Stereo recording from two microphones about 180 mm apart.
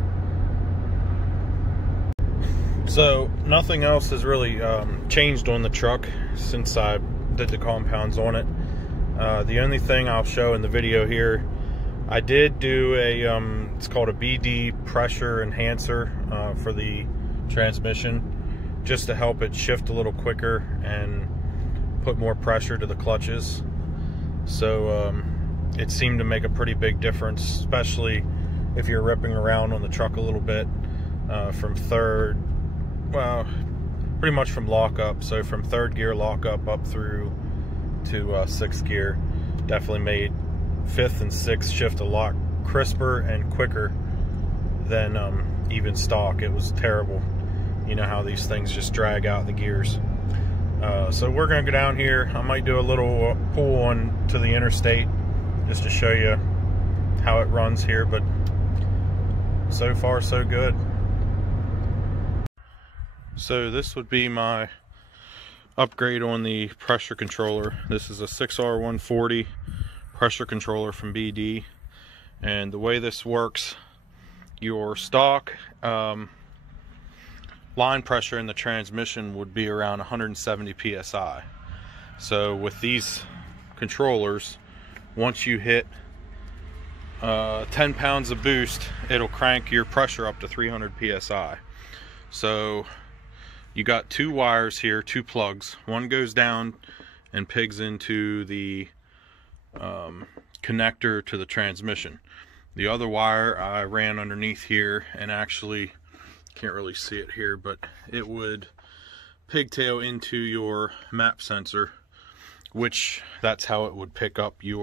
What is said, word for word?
So nothing else has really um, changed on the truck since I did the compounds on it. Uh, the only thing I'll show in the video here, I did do a, um, it's called a B D pressure enhancer uh, for the transmission, just to help it shift a little quicker and put more pressure to the clutches. So um, it seemed to make a pretty big difference, especially if you're ripping around on the truck a little bit uh, from third, well, pretty much from lockup. So from third gear lockup up through to uh, sixth gear, definitely made fifth and sixth shift a lot crisper and quicker than um, even stock. It was terrible. You know how these things just drag out the gears. Uh, so we're gonna go down here. I might do a little pull on to the interstate just to show you how it runs here, but so far so good. So this would be my upgrade on the pressure controller. This is a six R one forty pressure controller from B D, and the way this works, your stock um, line pressure in the transmission would be around one hundred seventy P S I. So with these controllers, once you hit uh, ten pounds of boost, it'll crank your pressure up to three hundred P S I. So you got two wires here, two plugs. One goes down and pigs into the um, connector to the transmission. The other wire I ran underneath here, and actually can't really see it here, but it would pigtail into your map sensor, which that's how it would pick up your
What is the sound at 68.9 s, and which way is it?
Speech, centre (ahead or behind).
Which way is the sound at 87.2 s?
5° left (ahead or behind).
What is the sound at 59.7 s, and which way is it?
Speech, 15° left (ahead or behind).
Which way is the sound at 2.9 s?
25° left (ahead or behind).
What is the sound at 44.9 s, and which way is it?
Speech, 10° left (ahead or behind).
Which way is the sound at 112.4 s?
10° right (ahead or behind).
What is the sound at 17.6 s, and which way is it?
Speech, 30° left (ahead or behind).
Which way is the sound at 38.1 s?
20° left (ahead or behind).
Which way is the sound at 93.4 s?
5° right (ahead or behind).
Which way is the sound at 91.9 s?
5° right (ahead or behind).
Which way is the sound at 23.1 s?
10° left (ahead or behind).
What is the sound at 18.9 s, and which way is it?
Speech, 10° left (ahead or behind).